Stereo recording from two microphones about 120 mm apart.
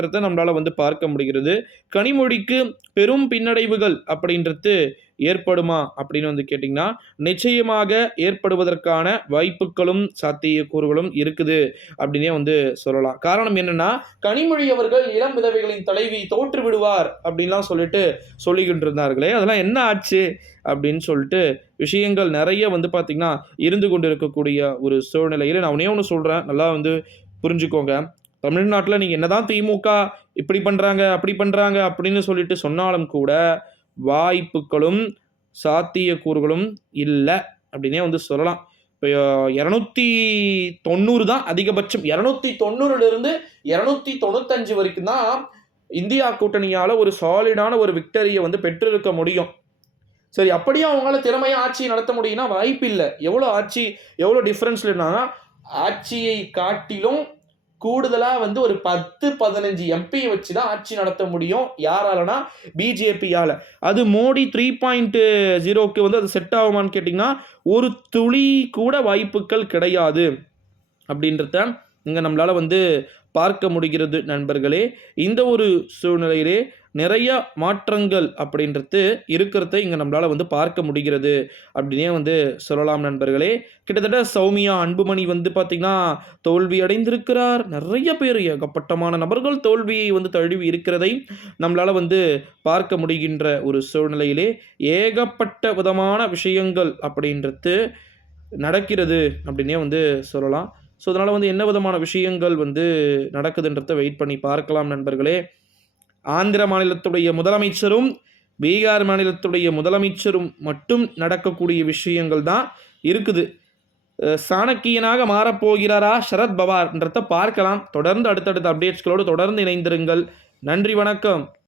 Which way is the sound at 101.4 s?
15° right (ahead or behind).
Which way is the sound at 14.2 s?
35° right (ahead or behind).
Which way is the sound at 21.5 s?
55° left (ahead or behind).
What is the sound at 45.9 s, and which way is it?
Speech, 30° right (ahead or behind).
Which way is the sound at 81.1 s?
20° right (ahead or behind).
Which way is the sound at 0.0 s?
10° right (ahead or behind).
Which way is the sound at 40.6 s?
10° right (ahead or behind).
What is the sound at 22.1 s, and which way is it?
Speech, 15° right (ahead or behind).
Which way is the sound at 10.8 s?
15° right (ahead or behind).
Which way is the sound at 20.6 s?
10° right (ahead or behind).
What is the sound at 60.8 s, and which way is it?
Speech, 35° right (ahead or behind).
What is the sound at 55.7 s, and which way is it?
Speech, 45° right (ahead or behind).